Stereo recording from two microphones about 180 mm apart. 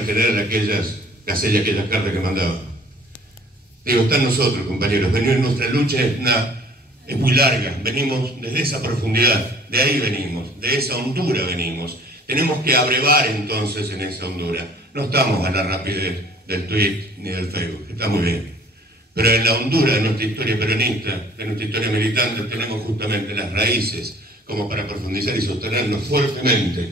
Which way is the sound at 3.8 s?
55° right (ahead or behind).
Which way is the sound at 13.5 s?
60° right (ahead or behind).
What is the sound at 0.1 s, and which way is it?
A man's voice, 55° right (ahead or behind).